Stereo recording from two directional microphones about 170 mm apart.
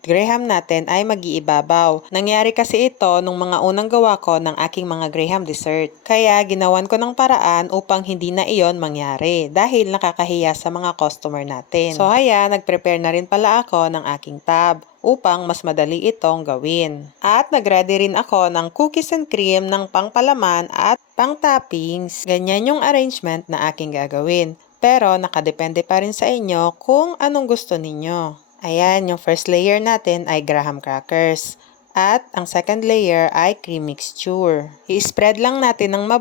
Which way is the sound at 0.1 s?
50° left (ahead or behind).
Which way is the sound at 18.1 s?
40° left (ahead or behind).